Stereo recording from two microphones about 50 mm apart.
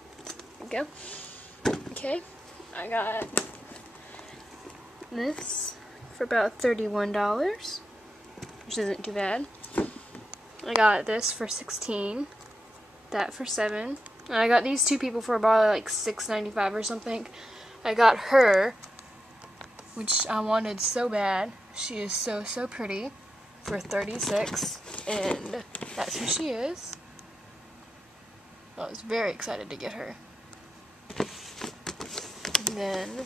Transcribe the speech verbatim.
There we go. Okay, I got this for about thirty-one dollars, which isn't too bad. I got this for sixteen dollars, that for seven dollars, and I got these two people for about like six ninety-five or something. I got her, which I wanted so bad. She is so, so pretty, for thirty-six dollars, and that's who she is. I was very excited to get her. And then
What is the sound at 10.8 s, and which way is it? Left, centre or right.
A woman's voice, centre.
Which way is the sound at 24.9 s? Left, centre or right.
Centre.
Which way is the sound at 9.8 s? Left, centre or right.
Left.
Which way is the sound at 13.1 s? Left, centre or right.
Centre.